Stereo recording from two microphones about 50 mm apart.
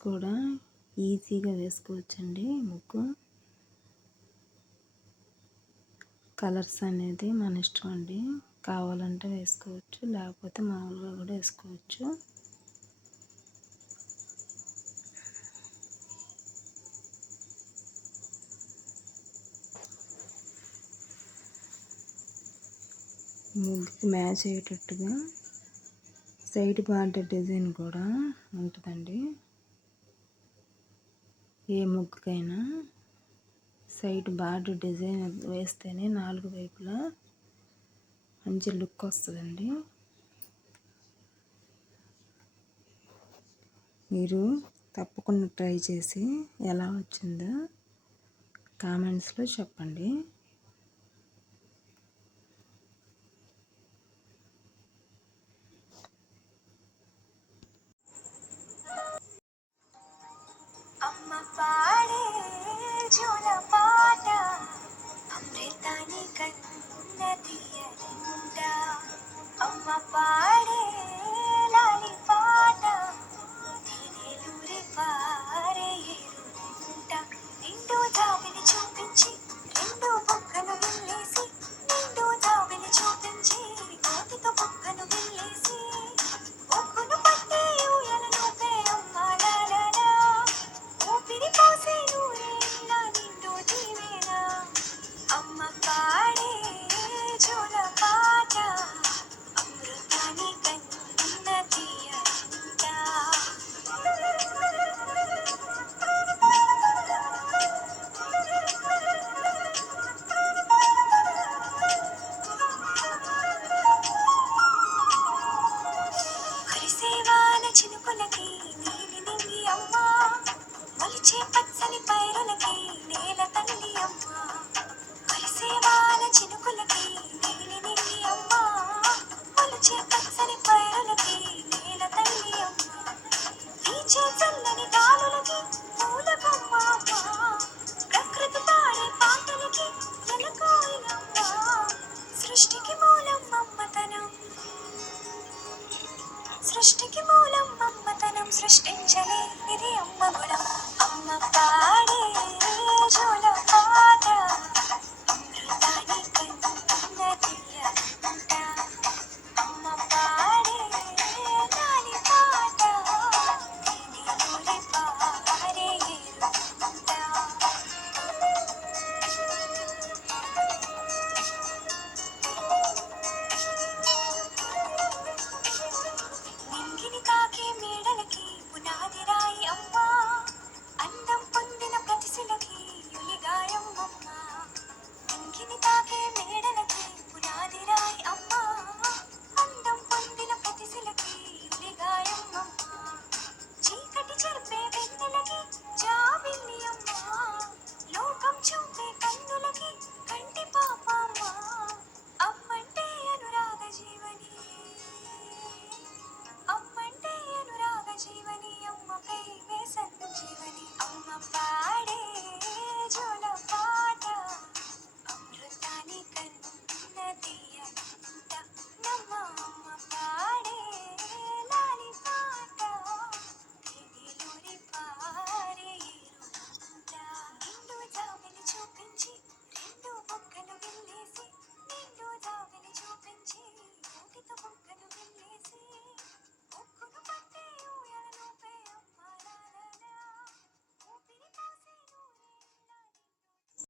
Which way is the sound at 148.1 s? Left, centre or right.
Centre.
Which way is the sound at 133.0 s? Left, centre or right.
Centre.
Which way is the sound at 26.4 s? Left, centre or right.
Left.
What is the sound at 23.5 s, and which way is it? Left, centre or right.
Speech, left.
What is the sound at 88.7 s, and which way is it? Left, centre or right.
Music, centre.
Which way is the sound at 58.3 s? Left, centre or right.
Centre.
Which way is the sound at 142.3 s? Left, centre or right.
Centre.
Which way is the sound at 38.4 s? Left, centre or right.
Left.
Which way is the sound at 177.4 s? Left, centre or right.
Centre.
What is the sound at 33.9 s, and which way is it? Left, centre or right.
Speech, left.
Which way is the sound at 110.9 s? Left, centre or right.
Centre.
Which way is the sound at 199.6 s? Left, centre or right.
Centre.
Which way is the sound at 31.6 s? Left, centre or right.
Left.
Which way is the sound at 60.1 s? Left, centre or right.
Left.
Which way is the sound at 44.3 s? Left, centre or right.
Left.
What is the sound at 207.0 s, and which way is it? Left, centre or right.
Music, centre.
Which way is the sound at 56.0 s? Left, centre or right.
Centre.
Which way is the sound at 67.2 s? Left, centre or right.
Left.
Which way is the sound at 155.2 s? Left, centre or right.
Centre.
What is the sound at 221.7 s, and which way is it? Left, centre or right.
Music, centre.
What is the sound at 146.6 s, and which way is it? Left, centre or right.
Music, centre.